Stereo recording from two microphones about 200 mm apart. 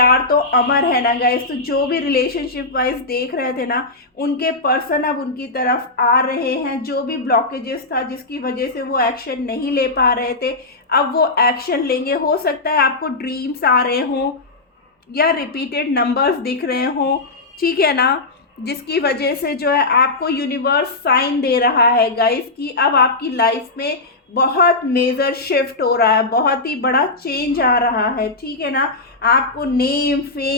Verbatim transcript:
यार तो अमर है ना गाइस, तो जो भी रिलेशनशिप वाइज देख रहे थे ना, उनके पर्सन अब उनकी तरफ आ रहे हैं। जो भी ब्लॉकेजेस था जिसकी वजह से वो एक्शन नहीं ले पा रहे थे, अब वो एक्शन लेंगे। हो सकता है आपको ड्रीम्स आ रहे हों या रिपीटेड नंबर्स दिख रहे हों, ठीक है ना, जिसकी वजह से जो है आपको यूनिवर्स साइन दे रहा है गाइस कि अब आपकी लाइफ में बहुत मेजर शिफ्ट हो रहा है, बहुत ही बड़ा चेंज आ रहा है, ठीक है ना। आपको नेम फेम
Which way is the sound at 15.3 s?
50° left (ahead or behind).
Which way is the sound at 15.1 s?
50° left (ahead or behind).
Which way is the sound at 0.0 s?
50° left (ahead or behind).